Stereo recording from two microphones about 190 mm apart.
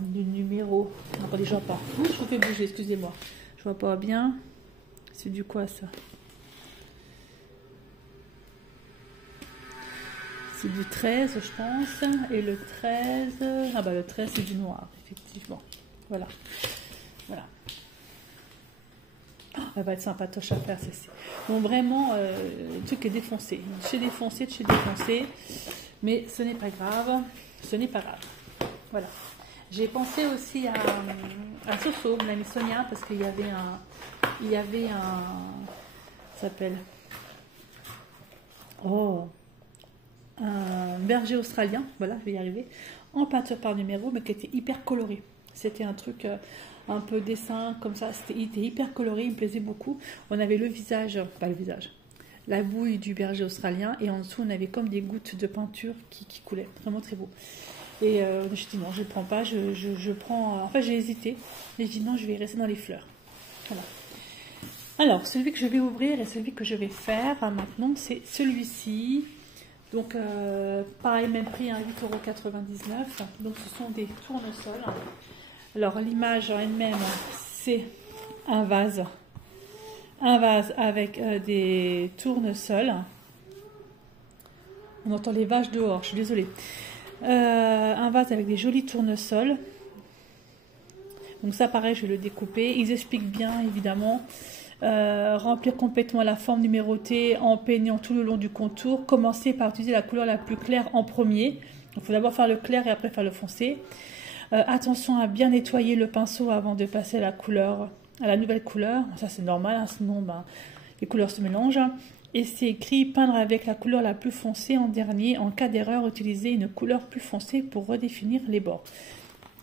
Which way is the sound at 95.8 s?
40° right (ahead or behind).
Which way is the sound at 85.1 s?
30° right (ahead or behind).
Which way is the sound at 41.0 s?
55° right (ahead or behind).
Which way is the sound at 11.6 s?
55° right (ahead or behind).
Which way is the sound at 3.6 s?
50° right (ahead or behind).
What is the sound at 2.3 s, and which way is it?
Speech, 25° right (ahead or behind).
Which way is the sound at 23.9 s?
50° right (ahead or behind).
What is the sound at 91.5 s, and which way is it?
A woman's voice, 45° right (ahead or behind).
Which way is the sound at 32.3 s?
50° right (ahead or behind).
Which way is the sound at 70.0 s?
55° right (ahead or behind).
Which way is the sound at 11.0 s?
40° right (ahead or behind).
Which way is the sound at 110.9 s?
40° right (ahead or behind).